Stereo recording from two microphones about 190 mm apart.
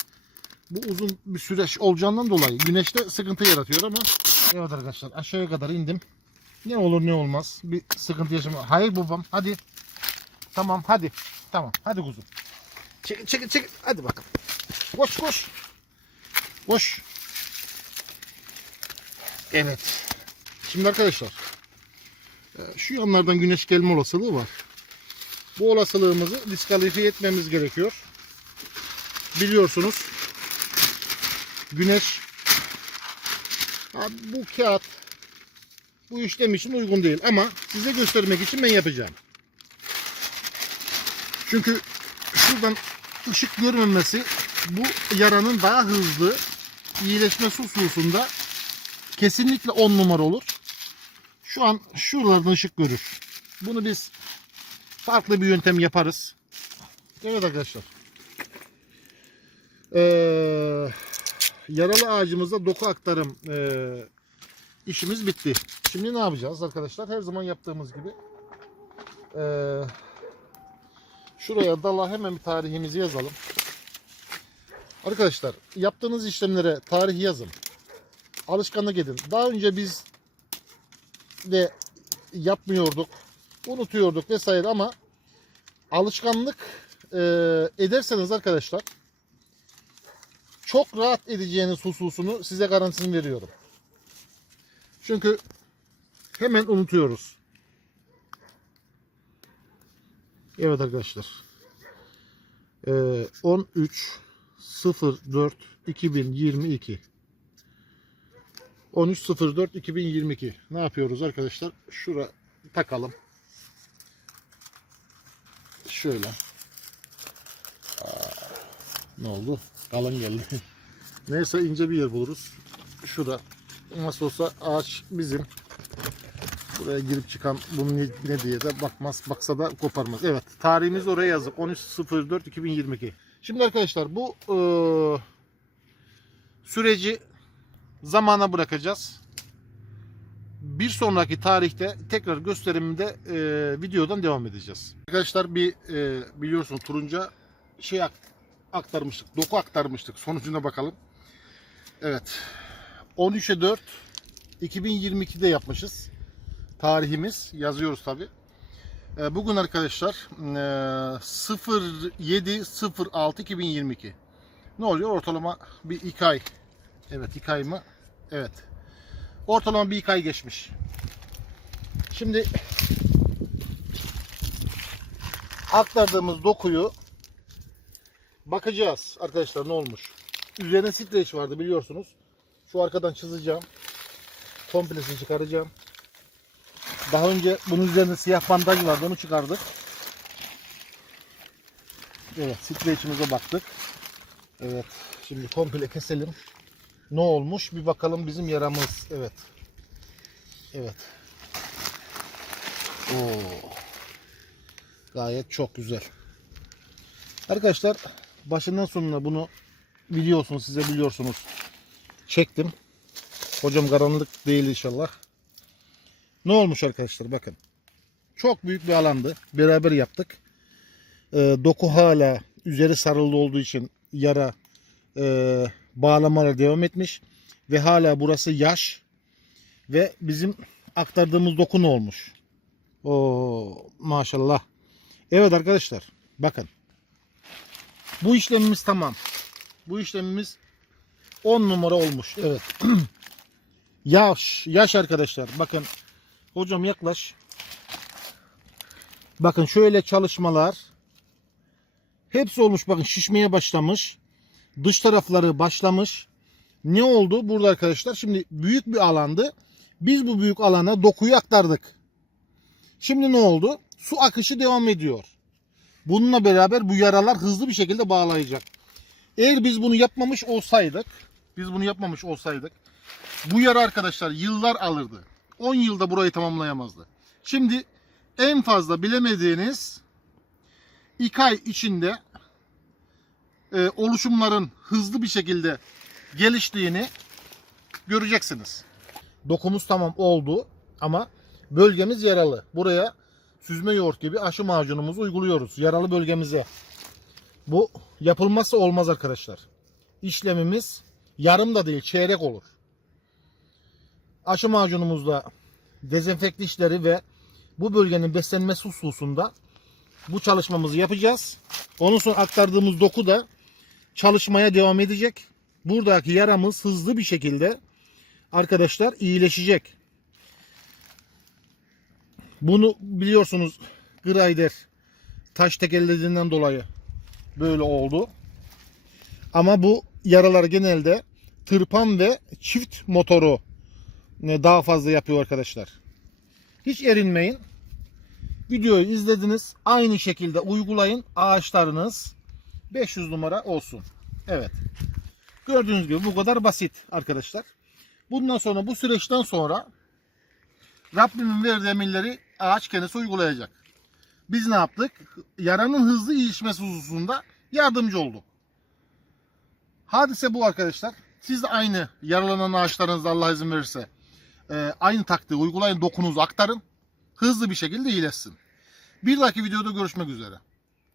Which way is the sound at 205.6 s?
35° left (ahead or behind).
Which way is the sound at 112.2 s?
40° right (ahead or behind).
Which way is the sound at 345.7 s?
40° left (ahead or behind).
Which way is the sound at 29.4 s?
45° right (ahead or behind).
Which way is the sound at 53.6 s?
30° right (ahead or behind).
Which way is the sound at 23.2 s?
50° right (ahead or behind).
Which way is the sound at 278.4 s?
Centre (ahead or behind).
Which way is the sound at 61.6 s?
40° right (ahead or behind).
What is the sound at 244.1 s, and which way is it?
Speech, 25° left (ahead or behind).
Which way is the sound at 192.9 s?
10° left (ahead or behind).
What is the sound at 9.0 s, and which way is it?
Speech, 25° right (ahead or behind).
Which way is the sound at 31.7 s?
50° right (ahead or behind).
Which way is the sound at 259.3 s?
25° left (ahead or behind).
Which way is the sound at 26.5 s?
55° right (ahead or behind).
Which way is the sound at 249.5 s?
25° left (ahead or behind).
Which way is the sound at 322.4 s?
40° left (ahead or behind).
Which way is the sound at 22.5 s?
50° right (ahead or behind).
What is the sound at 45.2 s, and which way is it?
Speech, 40° right (ahead or behind).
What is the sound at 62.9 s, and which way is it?
Speech, 40° right (ahead or behind).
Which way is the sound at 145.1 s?
5° left (ahead or behind).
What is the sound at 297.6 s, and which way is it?
Speech, 30° left (ahead or behind).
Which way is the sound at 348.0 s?
40° left (ahead or behind).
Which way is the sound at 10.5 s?
20° right (ahead or behind).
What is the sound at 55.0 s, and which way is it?
Speech, 40° right (ahead or behind).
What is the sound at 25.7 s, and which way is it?
Speech, 55° right (ahead or behind).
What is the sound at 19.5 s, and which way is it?
Speech, 45° right (ahead or behind).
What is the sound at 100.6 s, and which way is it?
Speech, 25° right (ahead or behind).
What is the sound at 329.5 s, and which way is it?
Speech, 45° left (ahead or behind).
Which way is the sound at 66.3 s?
25° right (ahead or behind).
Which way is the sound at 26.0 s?
30° right (ahead or behind).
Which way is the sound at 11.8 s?
40° right (ahead or behind).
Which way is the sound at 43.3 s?
45° right (ahead or behind).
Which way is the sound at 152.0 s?
Centre (ahead or behind).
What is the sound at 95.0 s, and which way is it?
Speech, 25° right (ahead or behind).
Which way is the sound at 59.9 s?
40° right (ahead or behind).